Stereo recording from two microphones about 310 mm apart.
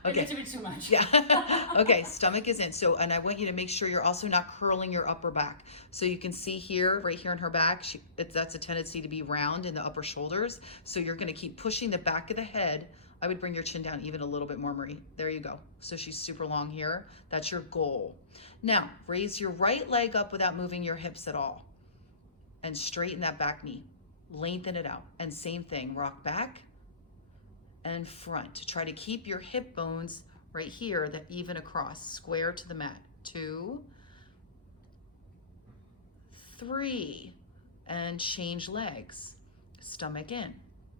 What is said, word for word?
Okay. It needs to be too much. Yeah. Okay, stomach is in. So, and I want you to make sure you're also not curling your upper back. So you can see here, right here in her back, she, it's, that's a tendency to be round in the upper shoulders. So you're gonna keep pushing the back of the head. I would bring your chin down even a little bit more, Marie. There you go. So she's super long here. That's your goal. Now, raise your right leg up without moving your hips at all. And straighten that back knee. Lengthen it out. And same thing, rock back and front to try to keep your hip bones right here, that even across, square to the mat. Two, three, and change legs. Stomach in.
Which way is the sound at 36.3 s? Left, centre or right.
Centre.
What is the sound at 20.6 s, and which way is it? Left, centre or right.
A woman's voice, centre.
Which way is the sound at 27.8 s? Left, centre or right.
Centre.